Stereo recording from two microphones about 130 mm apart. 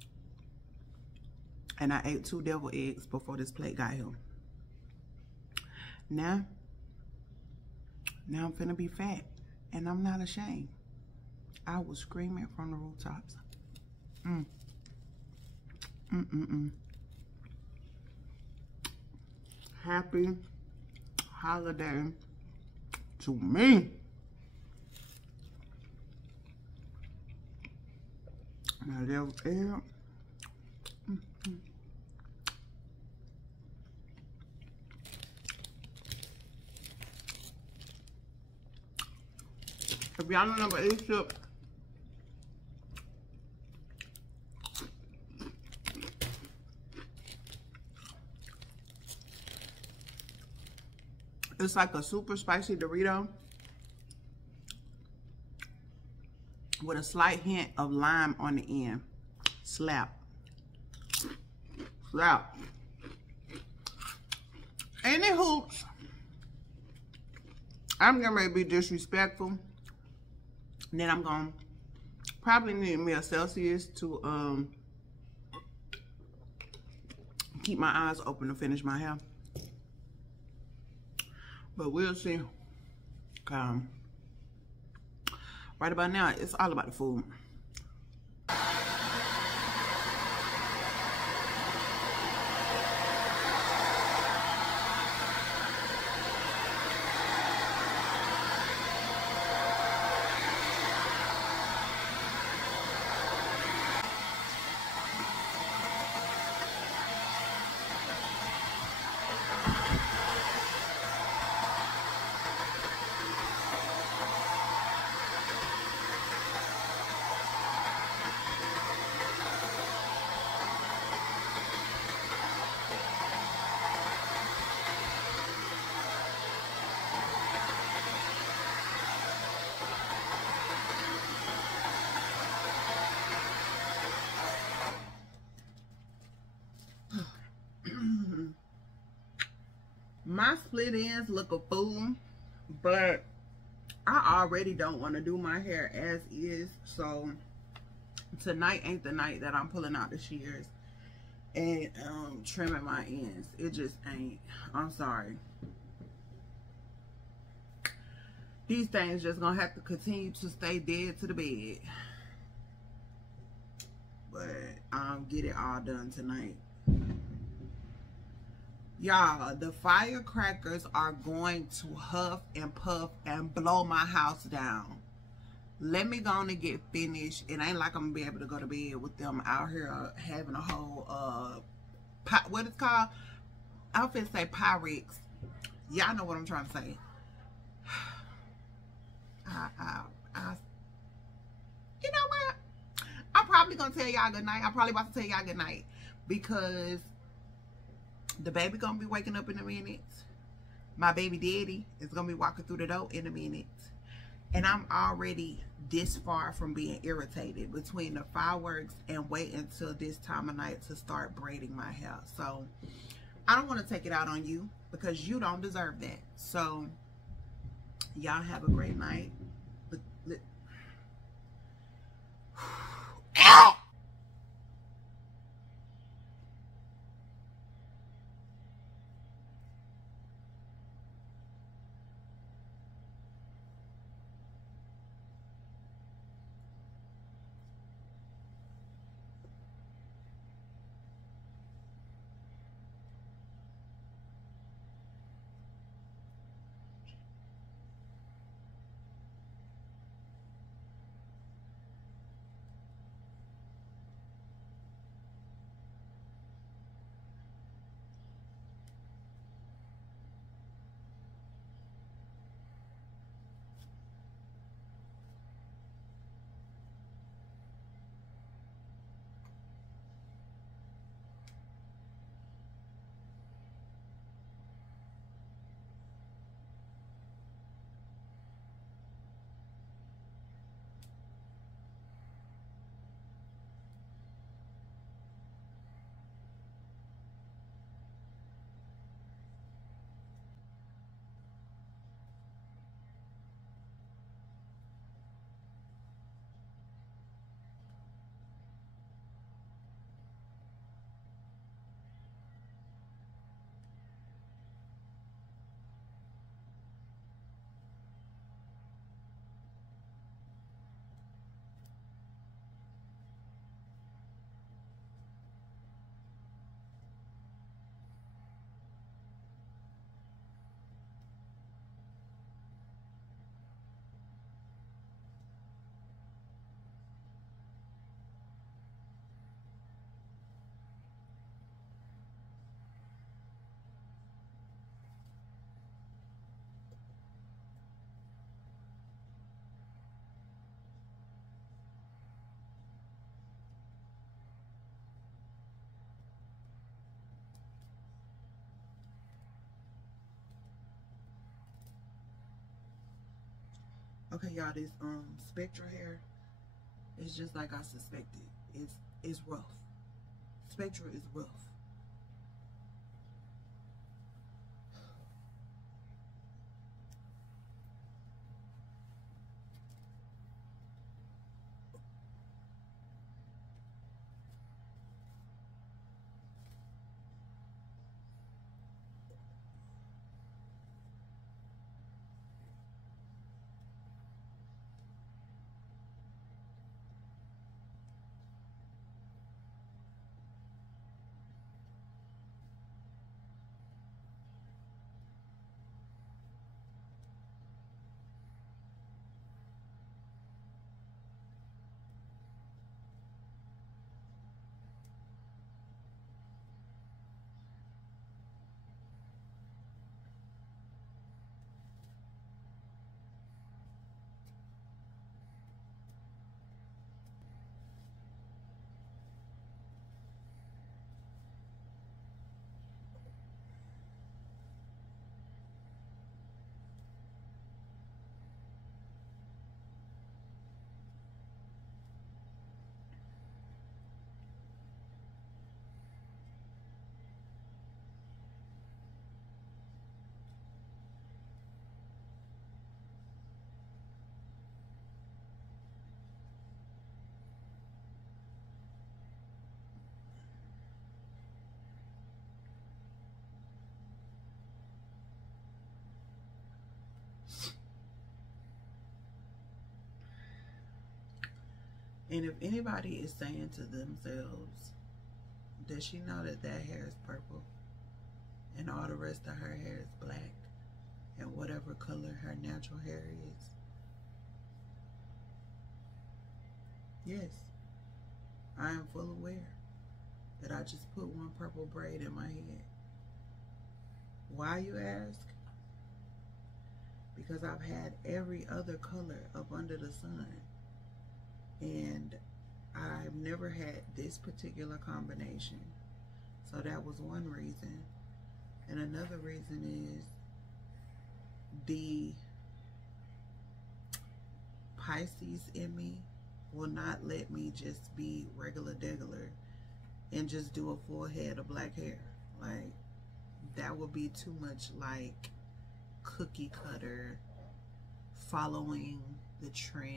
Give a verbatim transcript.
And I ate two devil eggs before this plate got here. Now, now I'm finna be fat. And I'm not ashamed. I was screaming from the rooftops. Mm. Mm-mm-mm. Happy holiday to me. Now devil egg. Mm-hmm. If y'all don't know about this chip, it's like a super spicy Dorito with a slight hint of lime on the end. Slap. Slap. Ain't it hoops? I'm getting ready to be disrespectful. And then I'm going to probably need me a Celsius to um, keep my eyes open to finish my hair. But we'll see. Um, right about now, it's all about the food. My split ends look a fool, but I already don't want to do my hair as is, so tonight ain't the night that I'm pulling out the shears and um, trimming my ends. It just ain't. I'm sorry. These things just gonna have to continue to stay dead to the bed, but I'll get it all done tonight. Y'all, the firecrackers are going to huff and puff and blow my house down. Let me go on and get finished. It ain't like I'm going to be able to go to bed with them out here having a whole, uh, what it's called? I was going to say Pyrex. Y'all know what I'm trying to say. I, I, I, you know what? I'm probably going to tell y'all good night. I'm probably about to tell y'all good night because the baby gonna be waking up in a minute. My baby daddy is gonna be walking through the door in a minute. And I'm already this far from being irritated between the fireworks and wait until this time of night to start braiding my hair. So I don't want to take it out on you because you don't deserve that. So y'all have a great night. Ow! Okay, y'all, this um Spectra hair is just like I suspected. It's it's rough. Spectra is rough. And if anybody is saying to themselves, does she know that that hair is purple and all the rest of her hair is black and whatever color her natural hair is? Yes, I am full aware that I just put one purple braid in my head. Why, you ask? Because I've had every other color up under the sun. And I've never had this particular combination. So that was one reason. And another reason is the Pisces in me will not let me just be regular degular and just do a full head of black hair. Like, that would be too much like cookie cutter, following the trend.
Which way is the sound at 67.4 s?
Centre (ahead or behind).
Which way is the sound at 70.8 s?
Centre (ahead or behind).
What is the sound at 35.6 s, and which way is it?
Chewing, 45° right (ahead or behind).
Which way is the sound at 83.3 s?
5° left (ahead or behind).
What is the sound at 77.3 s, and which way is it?
Speech, centre (ahead or behind).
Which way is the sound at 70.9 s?
Centre (ahead or behind).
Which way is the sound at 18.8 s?
10° right (ahead or behind).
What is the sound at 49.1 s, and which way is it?
Crumpling, 60° right (ahead or behind).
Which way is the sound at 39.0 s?
5° right (ahead or behind).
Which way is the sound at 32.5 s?
5° right (ahead or behind).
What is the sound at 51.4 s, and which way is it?
Speech, centre (ahead or behind).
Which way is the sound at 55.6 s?
Centre (ahead or behind).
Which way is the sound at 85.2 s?
Centre (ahead or behind).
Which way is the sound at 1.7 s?
Centre (ahead or behind).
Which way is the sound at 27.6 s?
Centre (ahead or behind).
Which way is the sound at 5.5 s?
10° right (ahead or behind).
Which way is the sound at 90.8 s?
10° left (ahead or behind).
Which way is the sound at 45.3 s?
5° left (ahead or behind).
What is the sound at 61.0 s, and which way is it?
Crunch, centre (ahead or behind).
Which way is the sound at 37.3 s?
5° right (ahead or behind).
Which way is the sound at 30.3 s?
5° right (ahead or behind).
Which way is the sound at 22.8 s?
5° right (ahead or behind).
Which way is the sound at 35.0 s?
70° right (ahead or behind).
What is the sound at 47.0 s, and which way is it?
Scissors, 5° left (ahead or behind).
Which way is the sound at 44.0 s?
Centre (ahead or behind).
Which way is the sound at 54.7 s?
Centre (ahead or behind).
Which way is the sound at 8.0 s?
10° right (ahead or behind).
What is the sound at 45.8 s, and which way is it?
Crumpling, 20° right (ahead or behind).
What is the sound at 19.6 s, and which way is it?
Speech, 10° right (ahead or behind).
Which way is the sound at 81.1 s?
5° right (ahead or behind).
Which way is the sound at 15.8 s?
5° right (ahead or behind).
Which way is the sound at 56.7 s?
Centre (ahead or behind).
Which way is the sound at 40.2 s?
5° left (ahead or behind).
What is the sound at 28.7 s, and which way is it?
Speech, centre (ahead or behind).